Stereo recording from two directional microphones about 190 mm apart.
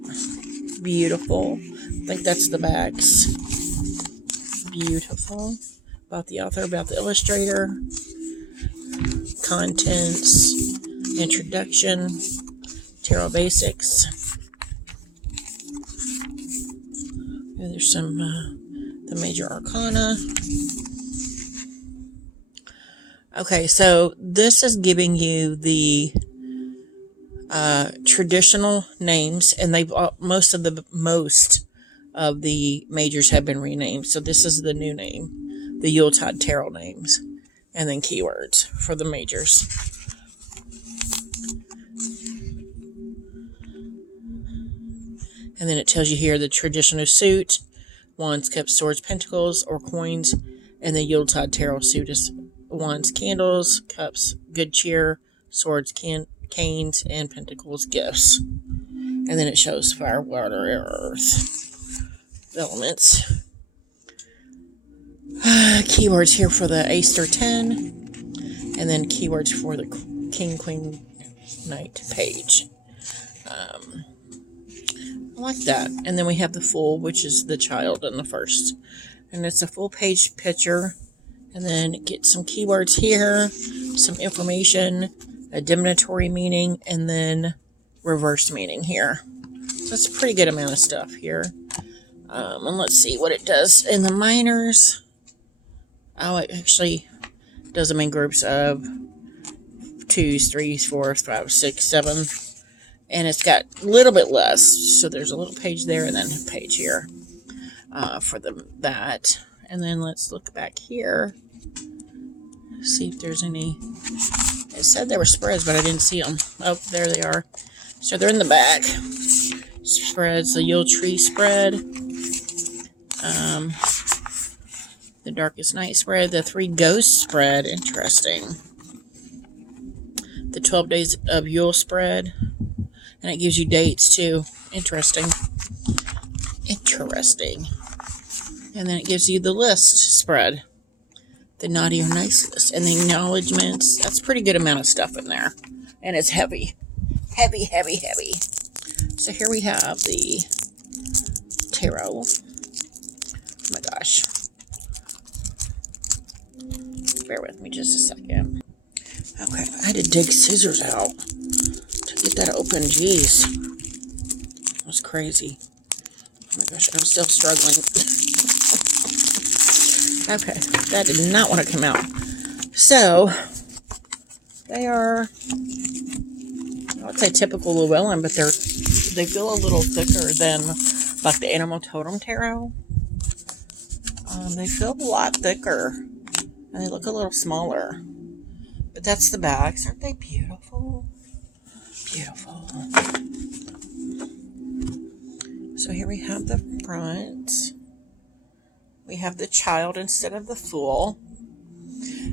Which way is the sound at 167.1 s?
25° right (ahead or behind).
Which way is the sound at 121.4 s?
30° right (ahead or behind).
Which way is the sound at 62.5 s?
30° right (ahead or behind).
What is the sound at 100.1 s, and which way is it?
Speech, 20° right (ahead or behind).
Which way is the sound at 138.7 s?
25° right (ahead or behind).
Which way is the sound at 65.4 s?
20° right (ahead or behind).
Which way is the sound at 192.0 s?
15° right (ahead or behind).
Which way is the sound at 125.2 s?
25° right (ahead or behind).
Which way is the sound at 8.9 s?
30° right (ahead or behind).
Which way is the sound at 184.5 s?
15° right (ahead or behind).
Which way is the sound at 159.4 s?
15° right (ahead or behind).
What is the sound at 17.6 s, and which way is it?
Speech, 25° right (ahead or behind).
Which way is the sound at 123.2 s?
30° right (ahead or behind).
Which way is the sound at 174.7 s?
10° right (ahead or behind).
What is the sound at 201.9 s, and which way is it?
Music, 15° right (ahead or behind).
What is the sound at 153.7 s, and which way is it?
Speech, 15° right (ahead or behind).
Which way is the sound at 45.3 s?
30° right (ahead or behind).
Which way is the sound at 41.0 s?
30° right (ahead or behind).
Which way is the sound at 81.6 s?
30° right (ahead or behind).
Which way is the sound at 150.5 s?
30° right (ahead or behind).